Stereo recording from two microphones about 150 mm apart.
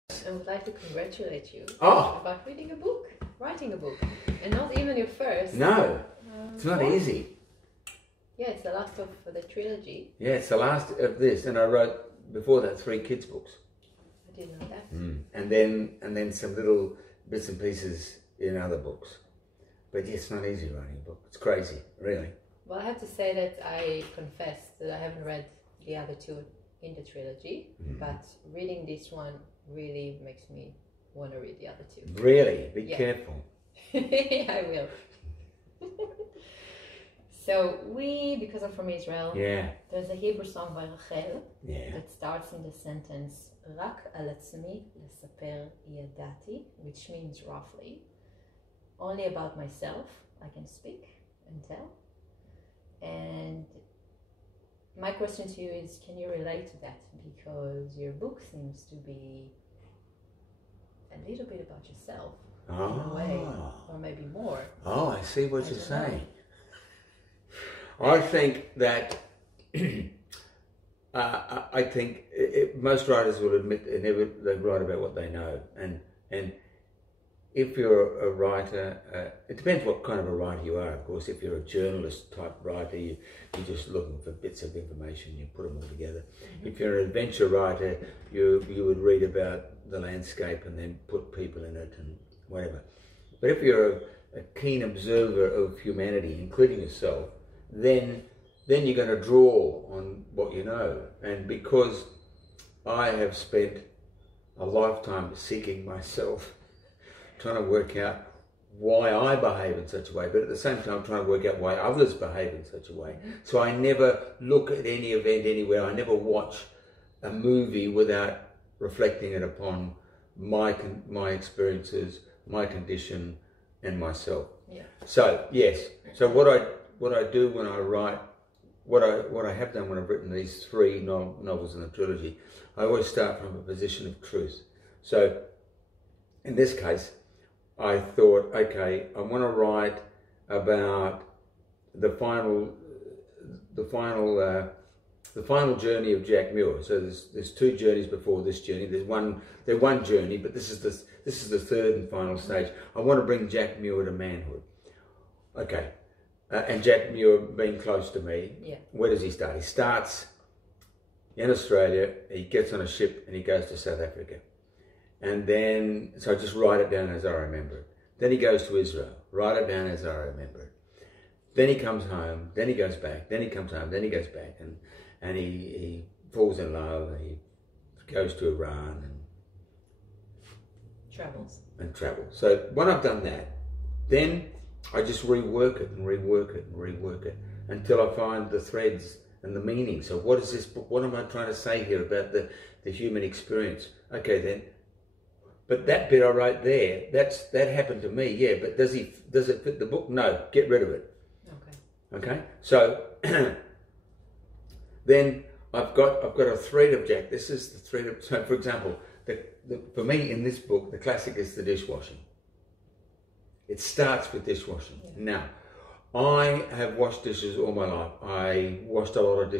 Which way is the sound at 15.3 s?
15° left (ahead or behind).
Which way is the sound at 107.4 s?
15° left (ahead or behind).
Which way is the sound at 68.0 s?
20° left (ahead or behind).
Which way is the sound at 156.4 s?
15° left (ahead or behind).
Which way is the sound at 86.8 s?
15° left (ahead or behind).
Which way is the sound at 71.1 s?
20° left (ahead or behind).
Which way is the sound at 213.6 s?
15° left (ahead or behind).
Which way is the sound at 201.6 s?
15° left (ahead or behind).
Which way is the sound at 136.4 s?
15° left (ahead or behind).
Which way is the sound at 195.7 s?
15° left (ahead or behind).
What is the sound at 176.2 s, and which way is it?
A man's voice, 15° left (ahead or behind).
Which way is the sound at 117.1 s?
15° left (ahead or behind).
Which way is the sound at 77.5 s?
10° left (ahead or behind).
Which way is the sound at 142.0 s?
15° left (ahead or behind).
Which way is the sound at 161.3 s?
15° left (ahead or behind).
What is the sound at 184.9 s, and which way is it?
Speech, 15° left (ahead or behind).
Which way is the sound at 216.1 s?
15° left (ahead or behind).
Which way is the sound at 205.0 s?
20° left (ahead or behind).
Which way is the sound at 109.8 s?
15° left (ahead or behind).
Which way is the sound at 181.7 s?
15° left (ahead or behind).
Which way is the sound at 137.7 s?
15° left (ahead or behind).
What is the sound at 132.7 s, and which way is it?
Speech, 15° left (ahead or behind).